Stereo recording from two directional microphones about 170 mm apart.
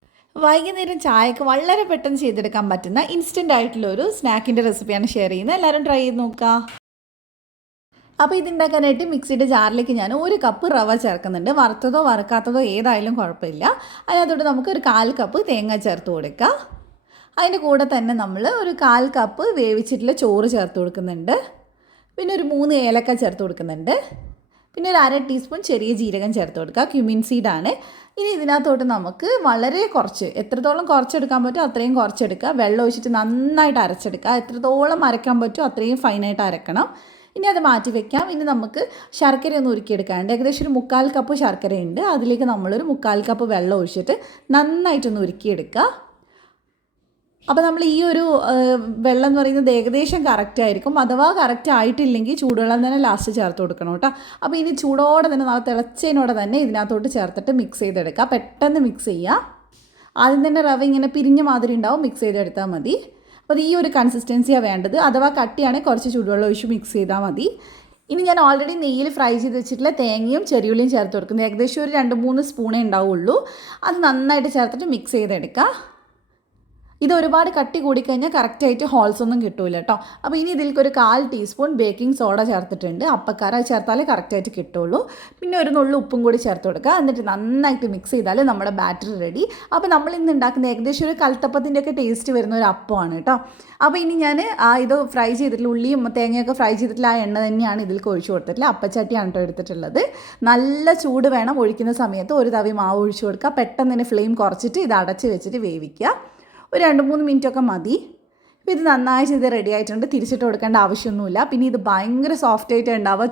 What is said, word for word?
വൈകുന്നേരം ചായക്ക് വളരെ പെട്ടെന്ന് ചെയ്തെടുക്കാൻ പറ്റുന്ന ഇൻസ്റ്റൻ്റ് ആയിട്ടുള്ള ഒരു സ്നാക്കിൻ്റെ റെസിപ്പിയാണ് ഷെയർ ചെയ്യുന്നത്. എല്ലാവരും ട്രൈ ചെയ്ത് നോക്കുക. അപ്പോൾ ഇതുണ്ടാക്കാനായിട്ട് മിക്സിയുടെ ജാറിലേക്ക് ഞാൻ ഒരു കപ്പ് റവ ചേർക്കുന്നുണ്ട്. വറുത്തതോ വറുക്കാത്തതോ ഏതായാലും കുഴപ്പമില്ല. അതിനകത്തോട്ട് നമുക്കൊരു കാൽ കപ്പ് തേങ്ങ ചേർത്ത് കൊടുക്കുക. അതിൻ്റെ കൂടെ തന്നെ നമ്മൾ ഒരു കാൽ കപ്പ് വേവിച്ചിട്ടുള്ള ചോറ് ചേർത്ത് കൊടുക്കുന്നുണ്ട്. പിന്നെ ഒരു മൂന്ന് ഏലക്ക ചേർത്ത് കൊടുക്കുന്നുണ്ട്. പിന്നെ ഒരു അര ടീസ്പൂൺ ചെറിയ ജീരകം ചേർത്ത് കൊടുക്കുക. ക്യുമിൻ സീഡാണ്. ഇനി ഇതിനകത്തോട്ട് നമുക്ക് വളരെ കുറച്ച്, എത്രത്തോളം കുറച്ചെടുക്കാൻ പറ്റുമോ അത്രയും കുറച്ചെടുക്കുക. വെള്ളം ഒഴിച്ചിട്ട് നന്നായിട്ട് അരച്ചെടുക്കുക. എത്രത്തോളം അരയ്ക്കാൻ പറ്റുമോ അത്രയും ഫൈനായിട്ട് അരക്കണം. ഇനി അത് മാറ്റി വയ്ക്കാം. ഇനി നമുക്ക് ശർക്കര ഒന്ന് ഉരുക്കിയെടുക്കാനുണ്ട്. ഏകദേശം ഒരു മുക്കാൽ കപ്പ് ശർക്കരയുണ്ട്. അതിലേക്ക് നമ്മളൊരു മുക്കാൽ കപ്പ് വെള്ളം ഒഴിച്ചിട്ട് നന്നായിട്ടൊന്ന് ഉരുക്കിയെടുക്കുക. അപ്പോൾ നമ്മൾ ഈ ഒരു വെള്ളം എന്ന് പറയുന്നത് ഏകദേശം കറക്റ്റ് ആയിരിക്കും. അഥവാ കറക്റ്റ് ആയിട്ടില്ലെങ്കിൽ ചൂടുവെള്ളം തന്നെ ലാസ്റ്റ് ചേർത്ത് കൊടുക്കണം കേട്ടോ. അപ്പോൾ ഇനി ചൂടോടെ തന്നെ നല്ല തിളച്ചതിനോടെ തന്നെ ഇതിനകത്തോട്ട് ചേർത്തിട്ട് മിക്സ് ചെയ്തെടുക്കുക. പെട്ടെന്ന് മിക്സ് ചെയ്യുക. ആദ്യം തന്നെ റവ ഇങ്ങനെ പിരിഞ്ഞ മാതിരി ഉണ്ടാവും. മിക്സ് ചെയ്തെടുത്താൽ മതി. അപ്പോൾ ഈ ഒരു കൺസിസ്റ്റൻസിയാണ് വേണ്ടത്. അഥവാ കട്ടിയാണെങ്കിൽ കുറച്ച് ചൂടുവെള്ളം ഒഴിച്ച് മിക്സ് ചെയ്താൽ മതി. ഇനി ഞാൻ ഓൾറെഡി നെയ്യിൽ ഫ്രൈ ചെയ്ത് വെച്ചിട്ടുള്ള തേങ്ങയും ചെറിയുള്ളിയും ചേർത്ത് കൊടുക്കുന്നത്. ഏകദേശം ഒരു രണ്ട് മൂന്ന് സ്പൂണേ ഉണ്ടാവുള്ളൂ. അത് നന്നായിട്ട് ചേർത്തിട്ട് മിക്സ് ചെയ്തെടുക്കുക. ഇത് ഒരുപാട് കട്ടി കൂടിക്കഴിഞ്ഞാൽ കറക്റ്റായിട്ട് ഹോൾസ് ഒന്നും കിട്ടില്ല കേട്ടോ. അപ്പോൾ ഇനി ഇതിലേക്ക് ഒരു കാൽ ടീസ്പൂൺ ബേക്കിംഗ് സോഡ ചേർത്തിട്ടുണ്ട്. അപ്പക്കാര ചേർത്താലേ കറക്റ്റായിട്ട് കിട്ടുള്ളൂ. പിന്നെ ഒരു നുള്ളു ഉപ്പും കൂടി ചേർത്ത് കൊടുക്കുക. എന്നിട്ട് നന്നായിട്ട് മിക്സ് ചെയ്താൽ നമ്മുടെ ബാറ്റർ റെഡി. അപ്പോൾ നമ്മൾ ഇന്ന് ഉണ്ടാക്കുന്ന ഏകദേശം ഒരു കൽത്തപ്പത്തിൻ്റെയൊക്കെ ടേസ്റ്റ് വരുന്ന ഒരു അപ്പമാണ് കേട്ടോ. അപ്പോൾ ഇനി ഞാൻ ആ ഇത് ഫ്രൈ ചെയ്തിട്ടുള്ള ഉള്ളിയും തേങ്ങയൊക്കെ ഫ്രൈ ചെയ്തിട്ടുള്ള ആ എണ്ണ തന്നെയാണ് ഇതിലേക്ക് ഒഴിച്ചു കൊടുത്തിട്ടില്ല. അപ്പച്ചട്ടിയാണ് കേട്ടോ എടുത്തിട്ടുള്ളത്. നല്ല ചൂട് വേണം. ഒഴിക്കുന്ന സമയത്ത് ഒരു തവി മാവ് ഒഴിച്ചു കൊടുക്കുക. പെട്ടെന്ന് തന്നെ ഫ്ലെയിം കുറച്ചിട്ട് ഇത് അടച്ച് വെച്ചിട്ട് വേവിക്കുക. ഒരു രണ്ട് മൂന്ന് മിനിറ്റൊക്കെ മതി. ഇപ്പോൾ ഇത് നന്നായിട്ട് ഇത് റെഡി ആയിട്ടുണ്ട്. തിരിച്ചിട്ട് കൊടുക്കേണ്ട ആവശ്യമൊന്നുമില്ല. പിന്നെ ഇത് ഭയങ്കര സോഫ്റ്റ് ആയിട്ട് ഉണ്ടാവുക.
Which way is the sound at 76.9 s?
20° right (ahead or behind).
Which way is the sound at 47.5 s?
30° right (ahead or behind).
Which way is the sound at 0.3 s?
50° right (ahead or behind).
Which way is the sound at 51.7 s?
40° right (ahead or behind).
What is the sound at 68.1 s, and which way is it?
A woman's voice, 25° right (ahead or behind).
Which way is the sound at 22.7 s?
30° right (ahead or behind).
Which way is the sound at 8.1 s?
30° right (ahead or behind).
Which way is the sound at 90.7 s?
20° right (ahead or behind).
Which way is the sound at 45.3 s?
35° right (ahead or behind).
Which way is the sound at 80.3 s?
20° right (ahead or behind).